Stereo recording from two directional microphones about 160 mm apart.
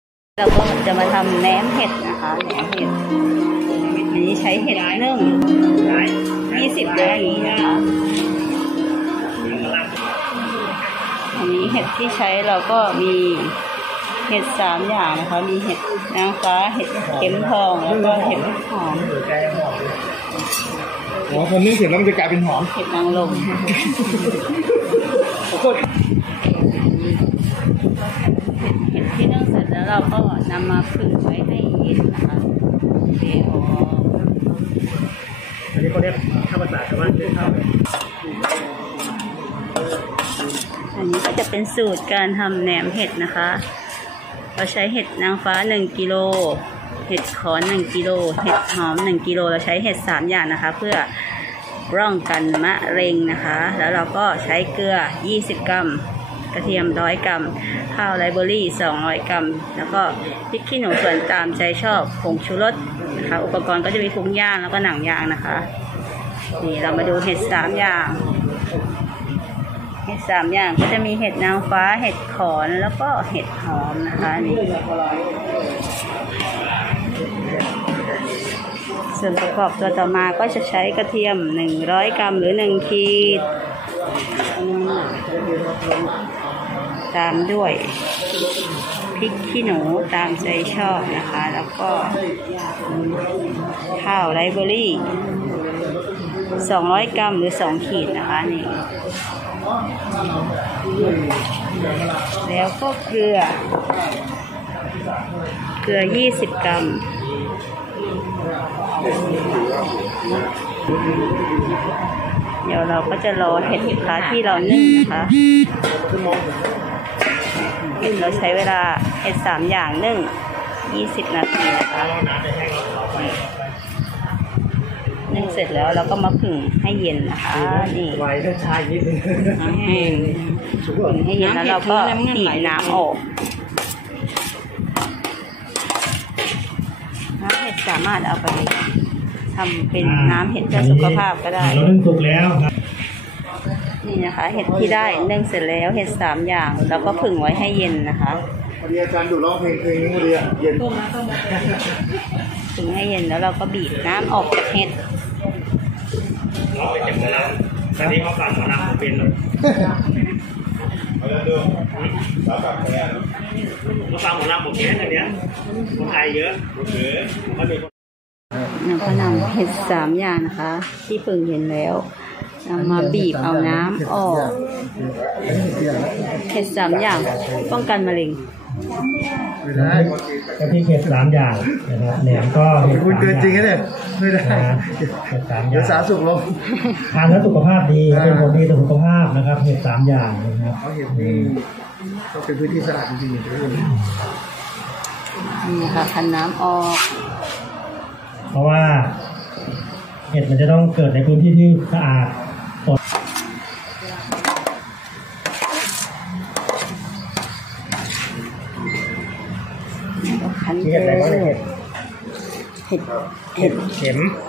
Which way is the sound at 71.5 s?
5° left (ahead or behind).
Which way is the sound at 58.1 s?
Centre (ahead or behind).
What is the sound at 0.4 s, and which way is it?
Speech, centre (ahead or behind).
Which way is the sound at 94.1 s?
Centre (ahead or behind).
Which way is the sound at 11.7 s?
35° left (ahead or behind).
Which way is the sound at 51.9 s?
20° left (ahead or behind).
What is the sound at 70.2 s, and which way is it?
Speech, 10° left (ahead or behind).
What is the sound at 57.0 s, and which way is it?
Speech, 15° left (ahead or behind).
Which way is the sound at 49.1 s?
15° left (ahead or behind).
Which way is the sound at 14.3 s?
40° left (ahead or behind).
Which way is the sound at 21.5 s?
80° left.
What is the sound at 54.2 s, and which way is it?
Speech, 15° left (ahead or behind).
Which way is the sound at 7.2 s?
5° left (ahead or behind).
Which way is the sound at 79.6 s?
5° left (ahead or behind).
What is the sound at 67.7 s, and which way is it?
Speech, 15° left (ahead or behind).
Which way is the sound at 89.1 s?
10° left (ahead or behind).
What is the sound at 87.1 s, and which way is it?
Speech, 5° left (ahead or behind).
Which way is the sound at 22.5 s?
Centre (ahead or behind).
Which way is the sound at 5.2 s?
Centre (ahead or behind).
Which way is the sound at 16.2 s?
40° left (ahead or behind).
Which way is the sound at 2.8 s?
Centre (ahead or behind).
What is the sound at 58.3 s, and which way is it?
Speech, 15° left (ahead or behind).